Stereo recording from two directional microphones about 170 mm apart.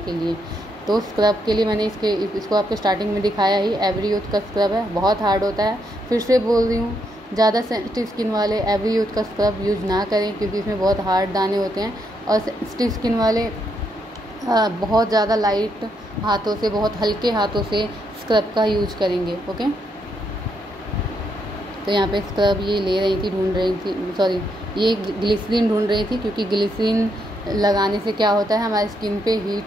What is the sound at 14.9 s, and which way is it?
Speech, 20° right (ahead or behind).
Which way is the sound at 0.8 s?
25° right (ahead or behind).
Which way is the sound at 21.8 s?
30° right (ahead or behind).